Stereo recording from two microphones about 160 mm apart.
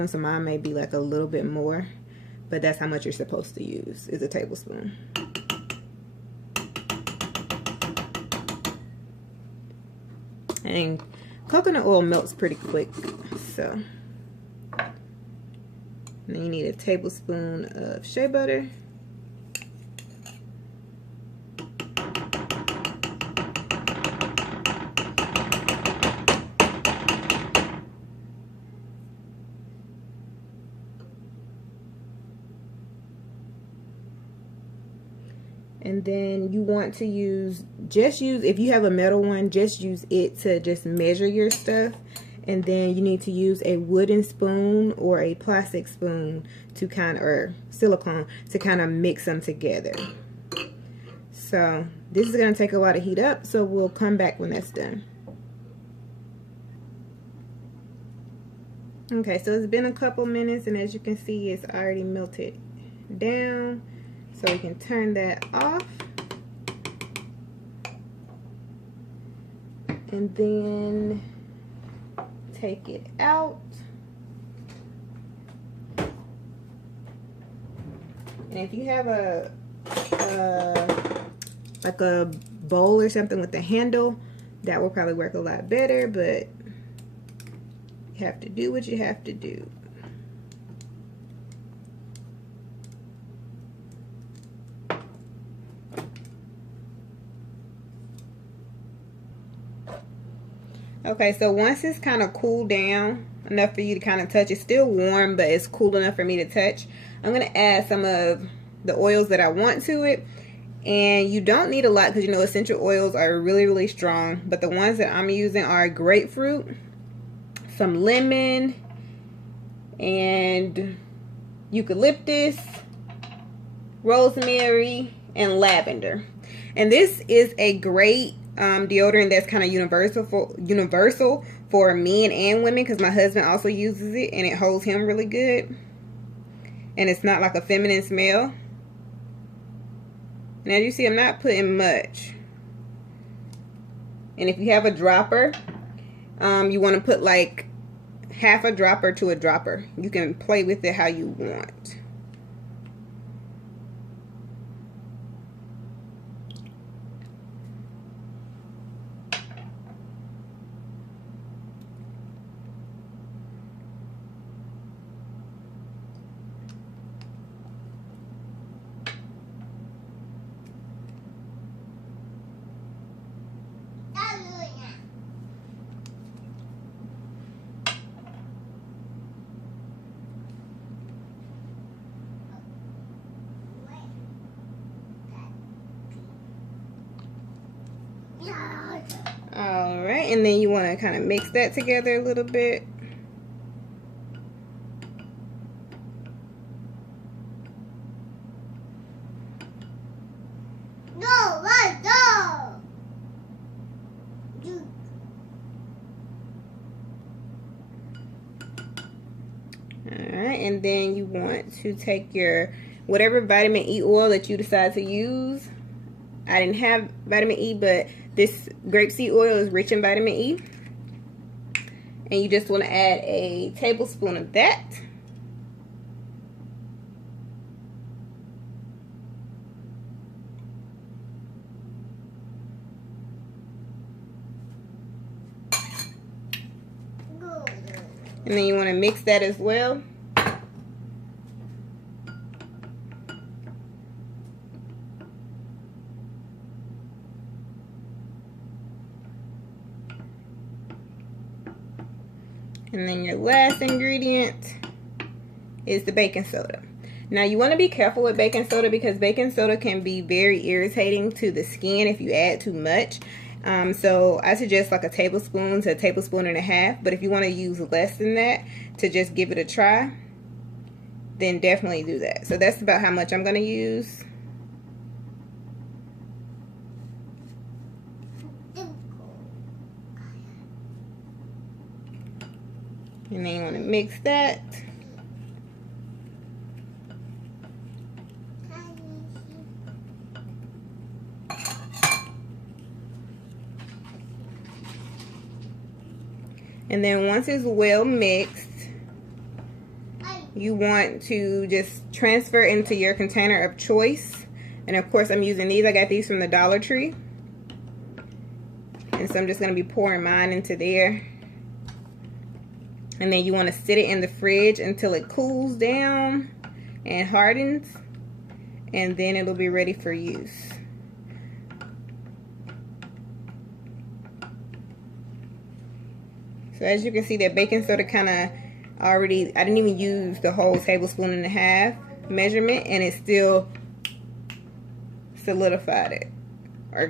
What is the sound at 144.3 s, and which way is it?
Speech, 70° left (ahead or behind).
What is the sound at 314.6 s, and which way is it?
Speech, 65° left (ahead or behind).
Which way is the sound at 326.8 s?
65° left (ahead or behind).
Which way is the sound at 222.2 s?
80° left.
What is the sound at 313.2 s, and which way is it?
A woman's voice, 65° left (ahead or behind).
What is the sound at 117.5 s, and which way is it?
Speech, 70° left (ahead or behind).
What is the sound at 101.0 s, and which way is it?
Speech, 50° left (ahead or behind).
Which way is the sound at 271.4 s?
75° left (ahead or behind).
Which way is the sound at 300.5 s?
70° left (ahead or behind).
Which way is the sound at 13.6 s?
60° left (ahead or behind).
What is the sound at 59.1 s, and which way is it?
Speech, 60° left (ahead or behind).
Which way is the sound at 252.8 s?
60° left (ahead or behind).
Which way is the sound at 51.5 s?
60° left (ahead or behind).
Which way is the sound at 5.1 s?
Centre (ahead or behind).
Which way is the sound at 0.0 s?
55° left (ahead or behind).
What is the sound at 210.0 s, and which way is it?
Speech, 60° left (ahead or behind).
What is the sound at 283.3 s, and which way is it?
Speech, 75° left (ahead or behind).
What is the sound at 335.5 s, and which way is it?
Speech, 55° left (ahead or behind).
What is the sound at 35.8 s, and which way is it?
Speech, 40° left (ahead or behind).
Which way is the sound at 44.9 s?
55° left (ahead or behind).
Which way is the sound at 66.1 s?
Centre (ahead or behind).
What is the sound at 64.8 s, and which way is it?
Speech, 60° left (ahead or behind).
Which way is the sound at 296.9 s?
60° left (ahead or behind).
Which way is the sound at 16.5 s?
65° left (ahead or behind).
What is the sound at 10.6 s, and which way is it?
Speech, 50° left (ahead or behind).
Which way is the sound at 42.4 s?
50° left (ahead or behind).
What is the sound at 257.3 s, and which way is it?
Speech, 80° left.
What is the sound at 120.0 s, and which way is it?
Speech, 65° left (ahead or behind).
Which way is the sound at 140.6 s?
70° left (ahead or behind).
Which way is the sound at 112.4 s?
70° left (ahead or behind).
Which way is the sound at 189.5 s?
55° left (ahead or behind).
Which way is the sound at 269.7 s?
75° left (ahead or behind).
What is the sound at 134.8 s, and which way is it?
Speech, 70° left (ahead or behind).